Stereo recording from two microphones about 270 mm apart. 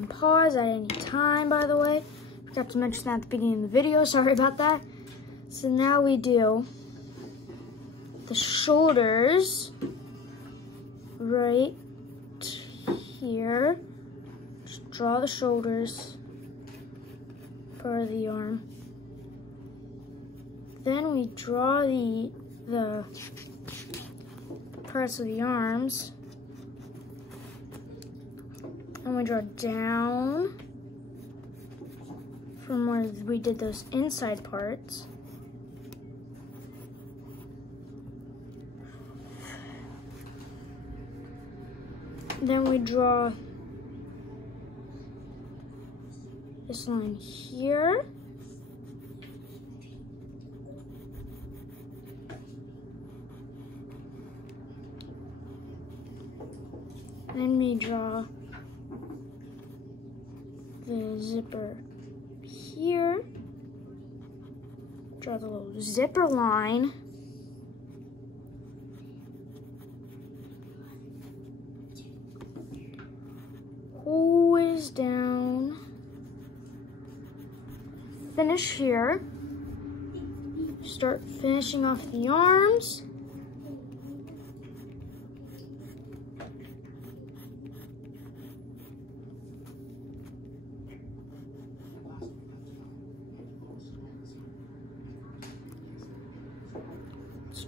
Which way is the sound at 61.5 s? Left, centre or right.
Centre.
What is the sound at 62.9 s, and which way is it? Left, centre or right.
Speech, centre.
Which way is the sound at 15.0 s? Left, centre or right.
Centre.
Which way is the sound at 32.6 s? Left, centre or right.
Centre.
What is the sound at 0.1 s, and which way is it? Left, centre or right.
A woman's voice, centre.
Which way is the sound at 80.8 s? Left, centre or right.
Centre.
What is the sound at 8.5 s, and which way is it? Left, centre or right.
Speech, centre.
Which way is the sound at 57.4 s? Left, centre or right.
Centre.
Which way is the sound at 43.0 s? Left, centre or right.
Centre.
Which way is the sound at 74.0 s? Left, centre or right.
Centre.